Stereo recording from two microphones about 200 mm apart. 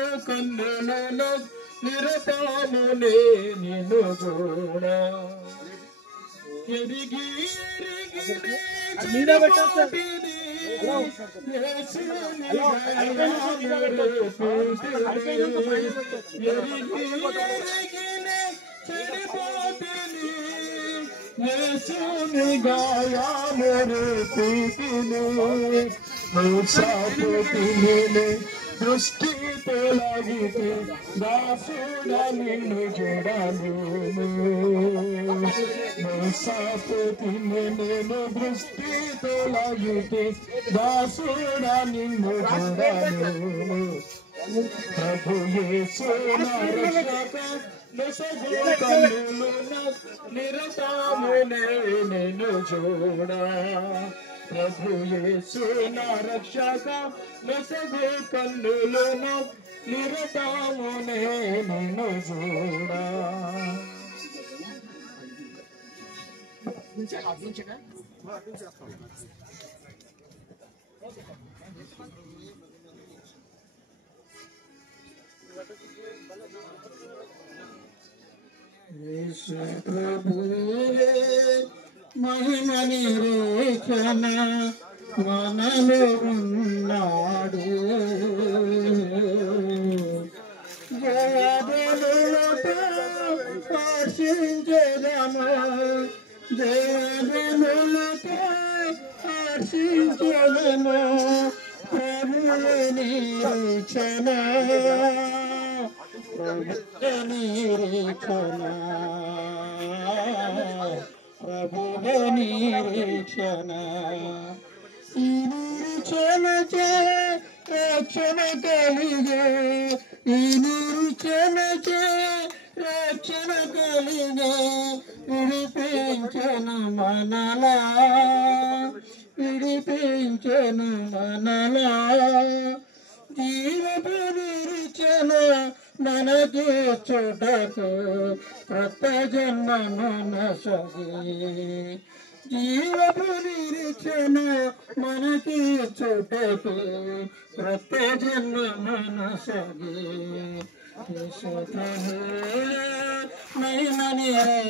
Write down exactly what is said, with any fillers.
కన్నున నిరతమునే నిన్ను కూడా ఎరిగి ఎరిగి యేసుని గాయామురు పీకిని మూసాపుతిని దృష్టి తొలగితే దాసుడ నిన్ను చూడలేను మూసాపుతిని నేను దృష్టి తొలగితే దాసుడ నిన్ను చూడలేను ప్రభు యేసు నా రక్షక నిరతమునే నిన్ను చూడ ప్రభు యేసు నా రక్షక నొసగు కన్నులను నిరతమునే నిన్ను చూడ యేసు ప్రభువే మహిమ నిరీక్షణ మనలో ఉన్నాడు జయబలులతో హర్షించెదము జయబలులతో హర్షించెదము ప్రభువే నిరీక్షణ ప్రభువే నిరీక్షణ ప్రభువే నిరీక్షణ ఈ నిరీక్షణచే రక్షణ కలిగే ఈ నిరీక్షణచే రక్షణ కలిగే విడిపించను మనలా విడిపించను మనలా జీవపు నిరీక్షణ మనకి చుటకు కృత జన్మను నొసగి జీవపు నిరీక్షణ మనకి చుటకు కృత జన్మను నొసగి యేసు ప్రభువే మహిమ నిరీక్షణ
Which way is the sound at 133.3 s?
60° left (ahead or behind).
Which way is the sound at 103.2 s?
40° left (ahead or behind).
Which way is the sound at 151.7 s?
60° left (ahead or behind).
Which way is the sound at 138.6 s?
55° left (ahead or behind).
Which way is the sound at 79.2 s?
65° left (ahead or behind).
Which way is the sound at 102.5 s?
60° left (ahead or behind).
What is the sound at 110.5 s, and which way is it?
Music, 40° left (ahead or behind).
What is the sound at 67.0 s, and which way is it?
Speech, 55° right (ahead or behind).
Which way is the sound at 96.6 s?
60° left (ahead or behind).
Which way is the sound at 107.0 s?
35° left (ahead or behind).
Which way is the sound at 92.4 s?
45° left (ahead or behind).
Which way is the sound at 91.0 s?
55° left (ahead or behind).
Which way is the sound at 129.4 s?
60° left (ahead or behind).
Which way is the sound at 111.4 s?
35° left (ahead or behind).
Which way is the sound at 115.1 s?
35° left (ahead or behind).